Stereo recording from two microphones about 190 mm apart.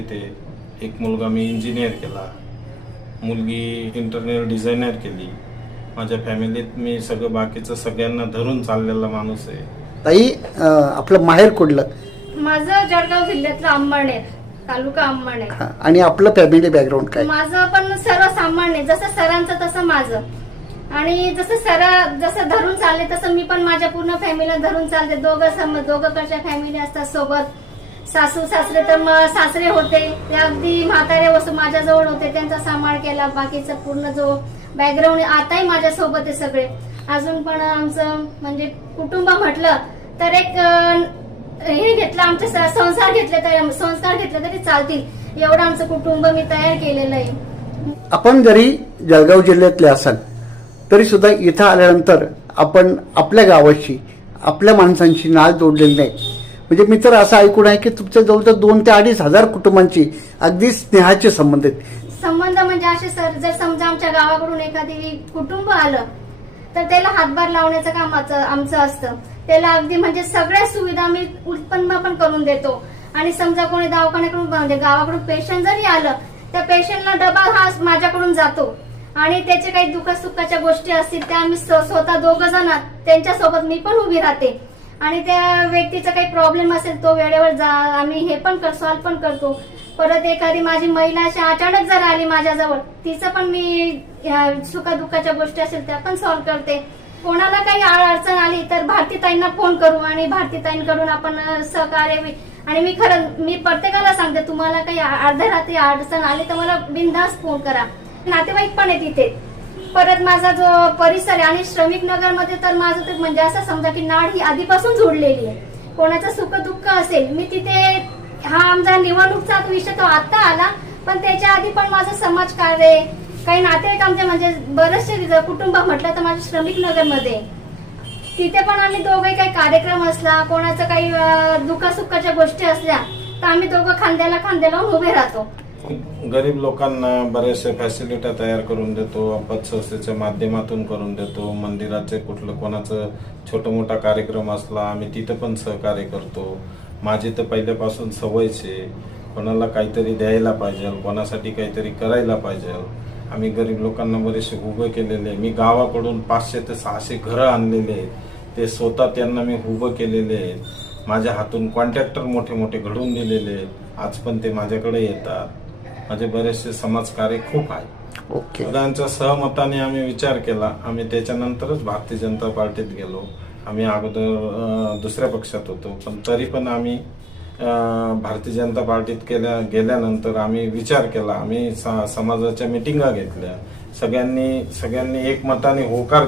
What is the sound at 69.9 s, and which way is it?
Speech, 15° right (ahead or behind).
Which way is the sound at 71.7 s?
15° right (ahead or behind).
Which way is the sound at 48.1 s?
10° left (ahead or behind).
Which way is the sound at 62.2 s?
15° right (ahead or behind).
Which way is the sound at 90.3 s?
15° right (ahead or behind).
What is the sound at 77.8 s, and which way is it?
Speech, 10° right (ahead or behind).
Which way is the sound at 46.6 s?
20° right (ahead or behind).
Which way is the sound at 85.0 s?
15° right (ahead or behind).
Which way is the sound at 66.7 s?
15° right (ahead or behind).